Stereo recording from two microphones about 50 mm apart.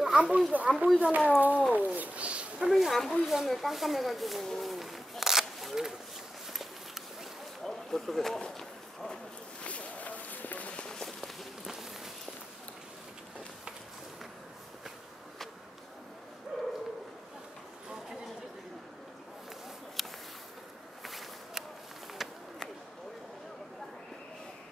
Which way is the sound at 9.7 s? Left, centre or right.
Left.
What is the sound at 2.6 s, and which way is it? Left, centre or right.
Speech, centre.